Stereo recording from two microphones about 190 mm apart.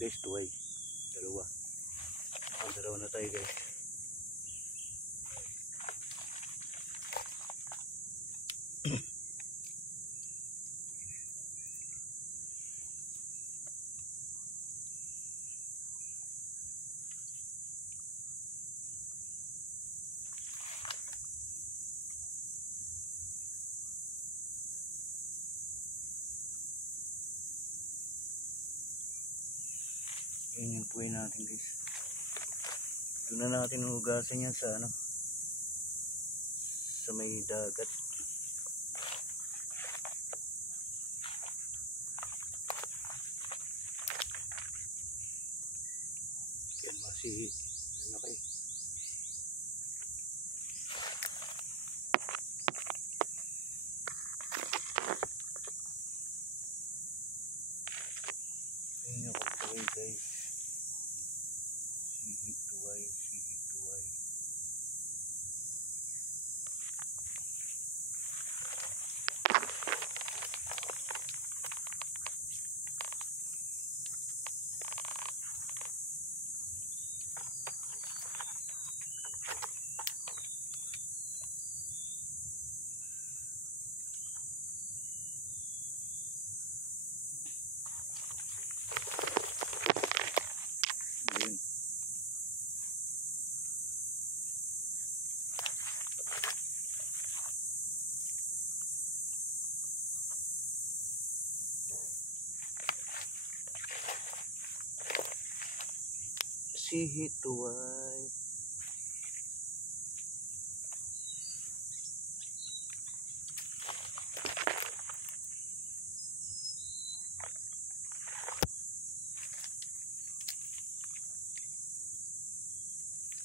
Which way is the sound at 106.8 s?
5° right (ahead or behind).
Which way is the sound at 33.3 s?
20° left (ahead or behind).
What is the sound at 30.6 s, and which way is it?
Speech, 25° left (ahead or behind).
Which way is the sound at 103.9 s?
45° left (ahead or behind).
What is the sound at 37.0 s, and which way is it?
Speech, 20° left (ahead or behind).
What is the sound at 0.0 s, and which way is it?
Speech, 20° right (ahead or behind).